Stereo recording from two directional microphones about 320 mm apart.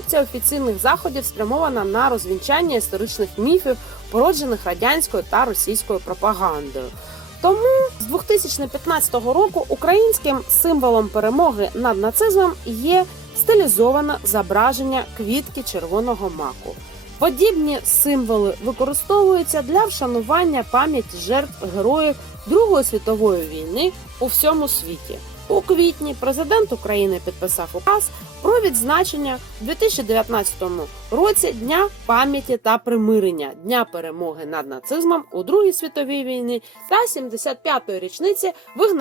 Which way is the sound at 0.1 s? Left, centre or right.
Centre.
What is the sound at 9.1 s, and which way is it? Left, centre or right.
Speech, centre.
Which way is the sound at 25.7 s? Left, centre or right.
Centre.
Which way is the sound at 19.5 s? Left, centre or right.
Centre.